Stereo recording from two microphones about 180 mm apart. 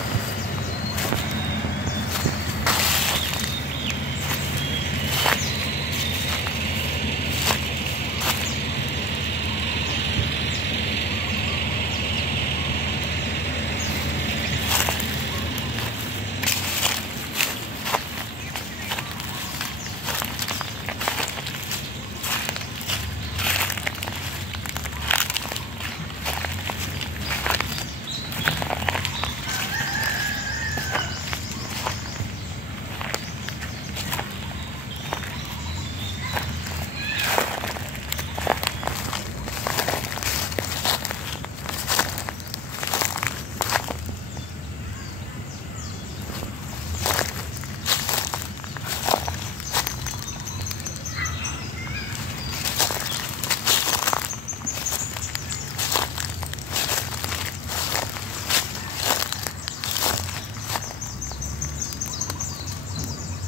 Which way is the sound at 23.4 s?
5° left (ahead or behind).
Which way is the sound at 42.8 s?
15° left (ahead or behind).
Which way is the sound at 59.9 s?
20° left (ahead or behind).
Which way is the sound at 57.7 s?
15° left (ahead or behind).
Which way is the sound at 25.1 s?
10° left (ahead or behind).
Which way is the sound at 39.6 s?
5° left (ahead or behind).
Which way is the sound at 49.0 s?
15° left (ahead or behind).